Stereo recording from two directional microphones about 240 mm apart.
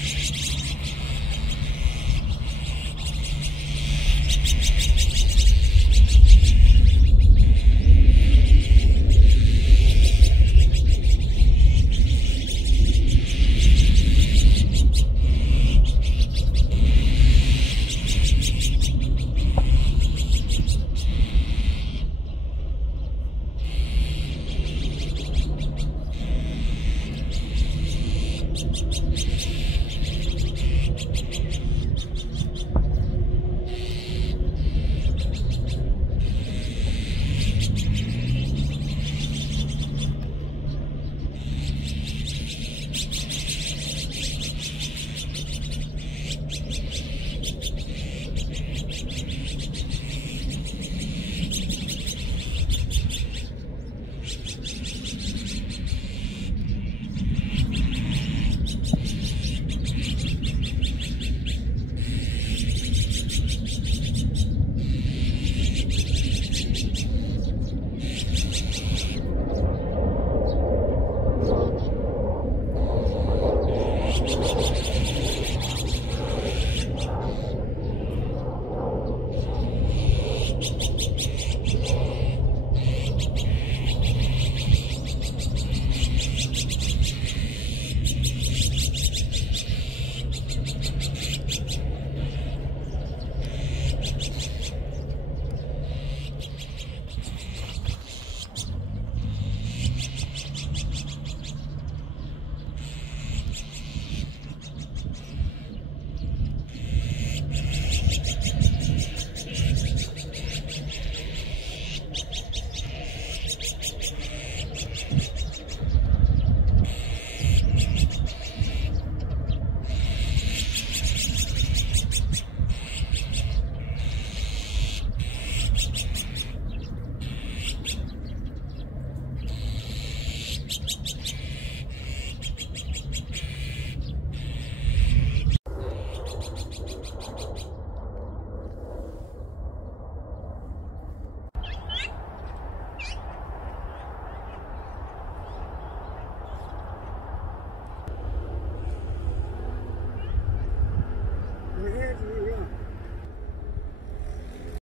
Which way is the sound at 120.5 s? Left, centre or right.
Centre.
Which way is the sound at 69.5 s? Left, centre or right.
Right.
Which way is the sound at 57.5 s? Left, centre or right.
Centre.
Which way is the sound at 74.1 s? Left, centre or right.
Centre.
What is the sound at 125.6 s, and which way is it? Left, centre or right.
Squawk, centre.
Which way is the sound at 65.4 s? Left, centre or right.
Centre.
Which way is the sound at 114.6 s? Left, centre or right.
Centre.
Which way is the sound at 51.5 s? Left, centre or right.
Centre.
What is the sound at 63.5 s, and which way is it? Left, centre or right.
Bird, right.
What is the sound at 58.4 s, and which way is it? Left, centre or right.
Bird, right.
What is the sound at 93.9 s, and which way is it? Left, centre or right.
Bird, centre.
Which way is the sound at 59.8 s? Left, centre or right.
Centre.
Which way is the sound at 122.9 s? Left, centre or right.
Centre.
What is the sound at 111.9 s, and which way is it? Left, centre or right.
Bird, centre.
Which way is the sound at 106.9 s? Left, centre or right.
Centre.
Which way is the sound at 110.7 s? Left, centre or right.
Centre.